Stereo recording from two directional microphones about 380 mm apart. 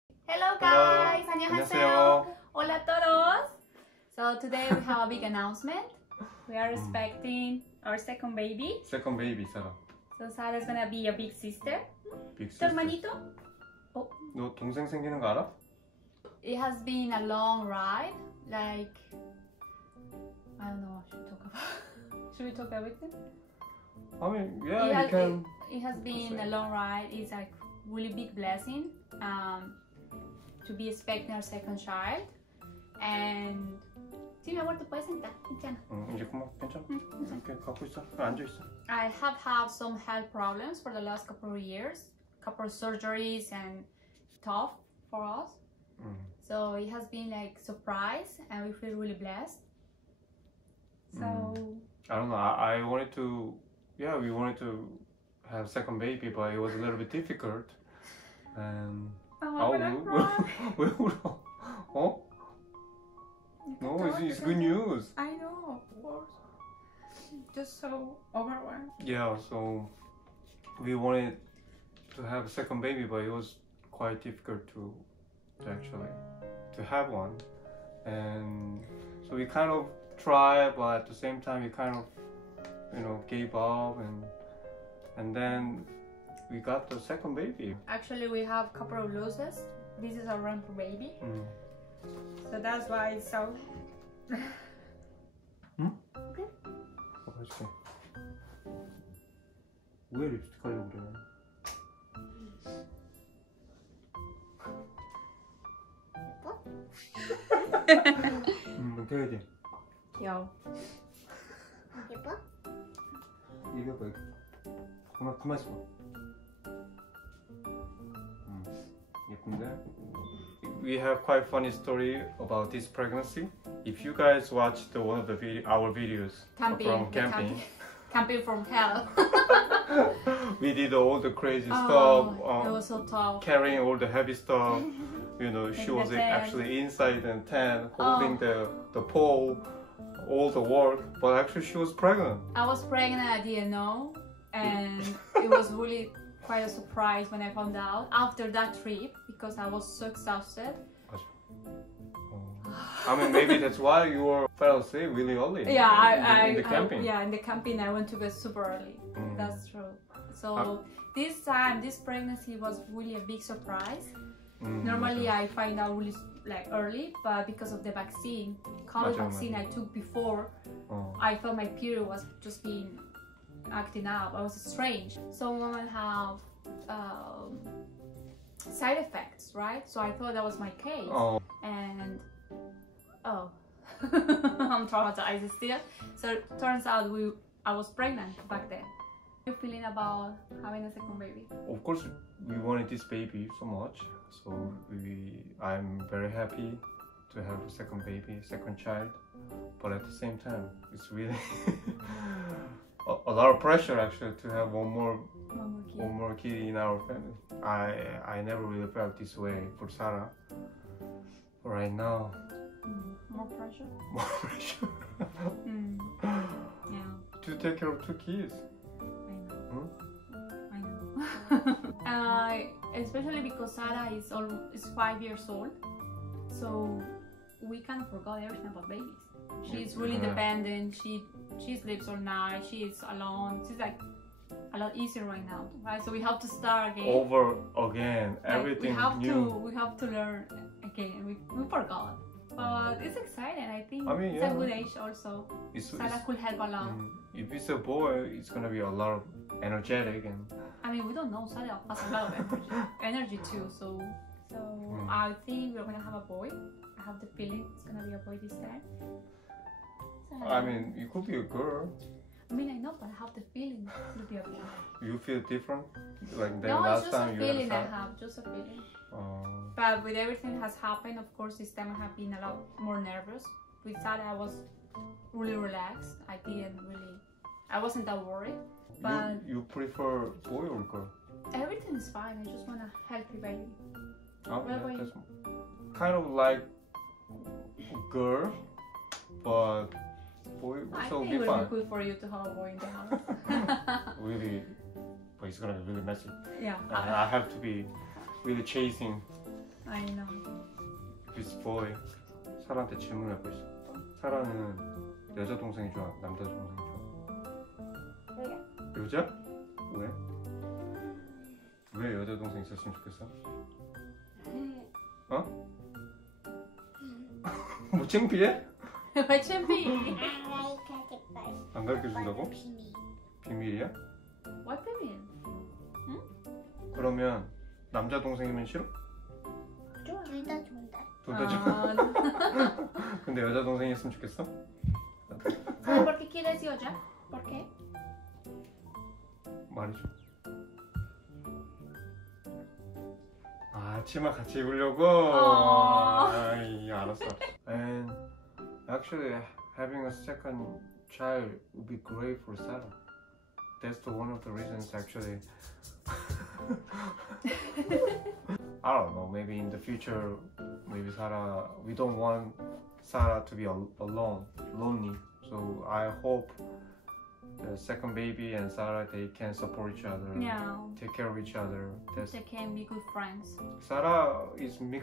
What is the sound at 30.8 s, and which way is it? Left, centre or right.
A woman's voice, centre.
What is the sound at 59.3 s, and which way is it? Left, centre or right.
Speech, centre.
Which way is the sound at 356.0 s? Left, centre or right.
Centre.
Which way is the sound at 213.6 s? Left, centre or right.
Centre.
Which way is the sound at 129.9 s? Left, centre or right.
Centre.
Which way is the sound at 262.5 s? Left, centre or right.
Centre.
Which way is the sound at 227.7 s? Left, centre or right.
Centre.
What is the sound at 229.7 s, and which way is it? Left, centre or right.
Speech, centre.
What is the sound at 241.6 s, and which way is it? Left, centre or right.
Speech, centre.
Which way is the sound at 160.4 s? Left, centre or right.
Centre.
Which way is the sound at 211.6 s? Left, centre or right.
Centre.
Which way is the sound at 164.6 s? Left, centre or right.
Centre.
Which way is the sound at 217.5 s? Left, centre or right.
Centre.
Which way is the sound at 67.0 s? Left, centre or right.
Centre.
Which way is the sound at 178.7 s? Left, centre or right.
Centre.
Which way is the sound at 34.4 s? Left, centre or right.
Centre.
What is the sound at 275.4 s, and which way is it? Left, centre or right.
Speech, centre.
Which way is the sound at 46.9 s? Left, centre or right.
Centre.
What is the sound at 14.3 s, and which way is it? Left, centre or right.
A woman's voice, centre.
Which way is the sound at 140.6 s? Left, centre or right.
Centre.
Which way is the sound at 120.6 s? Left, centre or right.
Centre.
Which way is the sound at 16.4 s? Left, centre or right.
Centre.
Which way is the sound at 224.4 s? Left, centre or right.
Centre.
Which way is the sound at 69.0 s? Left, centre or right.
Centre.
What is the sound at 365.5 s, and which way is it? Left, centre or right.
Speech, centre.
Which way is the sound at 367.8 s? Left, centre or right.
Centre.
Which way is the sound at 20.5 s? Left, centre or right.
Centre.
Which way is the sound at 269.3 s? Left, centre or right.
Centre.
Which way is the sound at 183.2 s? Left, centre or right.
Centre.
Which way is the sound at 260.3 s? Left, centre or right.
Centre.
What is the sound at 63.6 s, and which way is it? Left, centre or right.
Speech, centre.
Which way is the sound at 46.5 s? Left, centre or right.
Centre.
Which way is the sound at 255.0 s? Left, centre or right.
Centre.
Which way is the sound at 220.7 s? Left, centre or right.
Centre.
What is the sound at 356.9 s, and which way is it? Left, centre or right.
Speech, centre.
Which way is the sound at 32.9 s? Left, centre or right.
Centre.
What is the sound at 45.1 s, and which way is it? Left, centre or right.
A woman's voice, centre.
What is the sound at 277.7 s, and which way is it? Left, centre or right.
Speech, centre.